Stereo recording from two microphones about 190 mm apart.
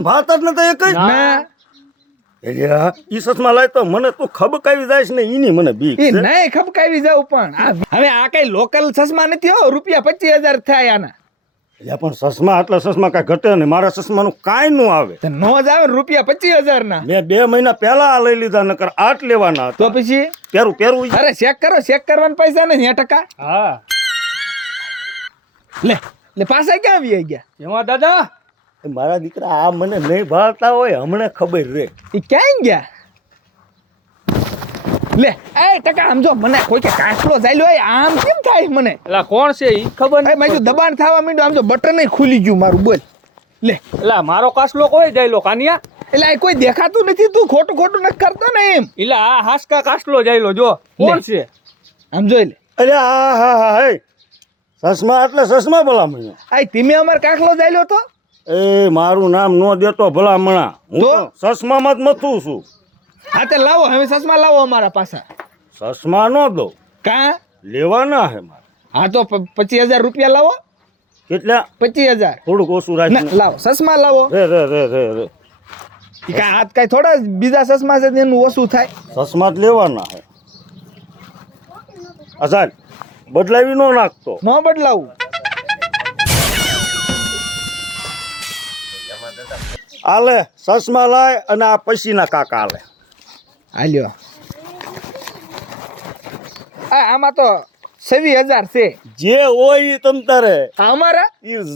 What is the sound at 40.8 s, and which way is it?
Speech, 55° right (ahead or behind).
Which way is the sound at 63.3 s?
40° right (ahead or behind).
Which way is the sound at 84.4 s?
35° right (ahead or behind).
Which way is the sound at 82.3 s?
15° right (ahead or behind).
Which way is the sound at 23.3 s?
25° right (ahead or behind).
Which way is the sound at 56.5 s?
45° right (ahead or behind).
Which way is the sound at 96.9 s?
50° right (ahead or behind).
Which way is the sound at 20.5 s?
5° right (ahead or behind).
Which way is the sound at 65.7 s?
10° right (ahead or behind).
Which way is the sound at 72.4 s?
10° right (ahead or behind).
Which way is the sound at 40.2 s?
40° right (ahead or behind).